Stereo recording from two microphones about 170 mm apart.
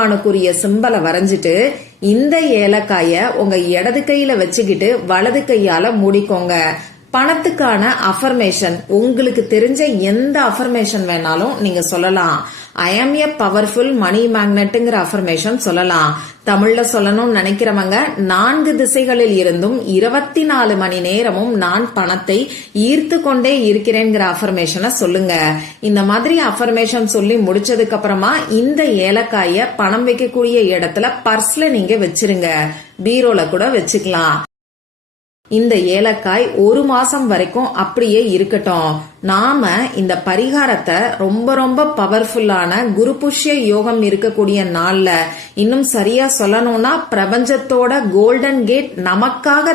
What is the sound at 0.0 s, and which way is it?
A woman's voice, 20° left (ahead or behind).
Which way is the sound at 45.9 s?
15° left (ahead or behind).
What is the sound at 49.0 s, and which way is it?
A woman's voice, 20° left (ahead or behind).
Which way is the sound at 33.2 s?
15° left (ahead or behind).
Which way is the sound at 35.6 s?
20° left (ahead or behind).